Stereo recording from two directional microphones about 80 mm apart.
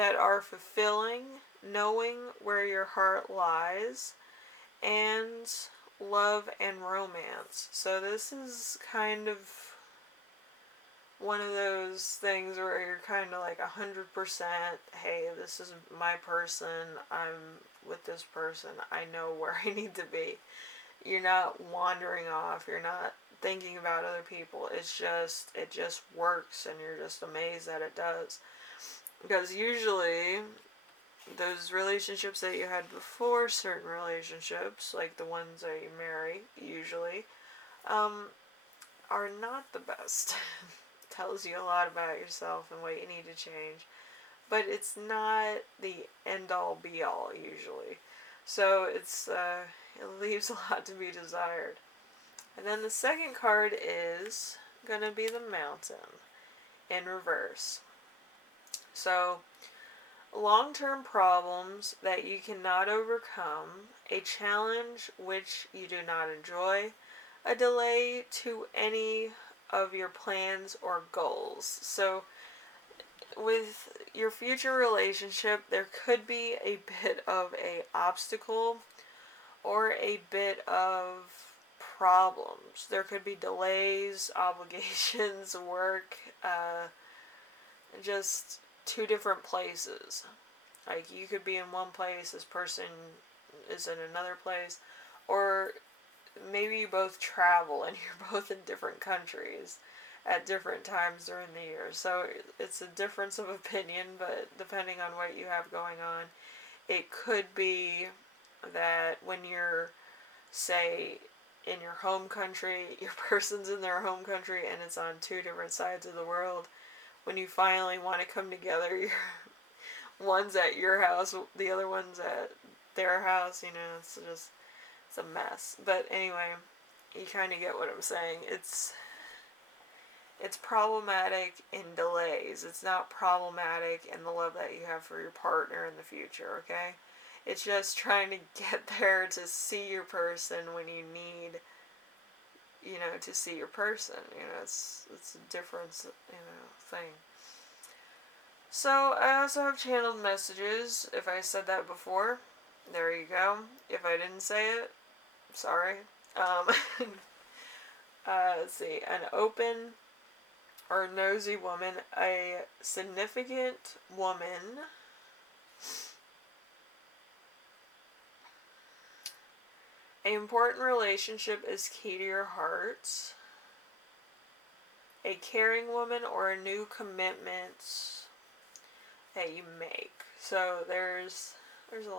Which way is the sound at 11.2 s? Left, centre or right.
Left.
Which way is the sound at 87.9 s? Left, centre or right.
Left.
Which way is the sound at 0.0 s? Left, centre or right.
Left.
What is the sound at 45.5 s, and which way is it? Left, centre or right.
Speech, left.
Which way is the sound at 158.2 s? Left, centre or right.
Left.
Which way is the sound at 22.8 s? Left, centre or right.
Left.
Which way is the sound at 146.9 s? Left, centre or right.
Left.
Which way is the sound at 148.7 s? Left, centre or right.
Left.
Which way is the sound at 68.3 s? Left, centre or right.
Left.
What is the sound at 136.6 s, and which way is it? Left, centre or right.
Speech, left.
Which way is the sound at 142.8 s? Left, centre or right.
Left.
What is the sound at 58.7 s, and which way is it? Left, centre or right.
Speech, left.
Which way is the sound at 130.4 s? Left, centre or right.
Left.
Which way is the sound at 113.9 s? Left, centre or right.
Left.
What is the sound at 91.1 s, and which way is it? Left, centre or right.
Speech, left.